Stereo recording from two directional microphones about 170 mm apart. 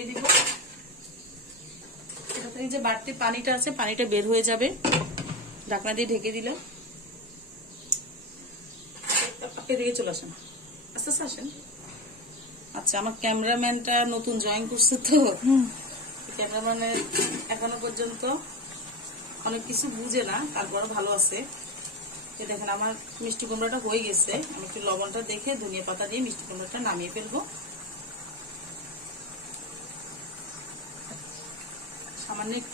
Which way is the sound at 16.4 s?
60° right (ahead or behind).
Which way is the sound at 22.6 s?
60° right (ahead or behind).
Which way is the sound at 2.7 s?
60° right (ahead or behind).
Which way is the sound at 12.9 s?
50° right (ahead or behind).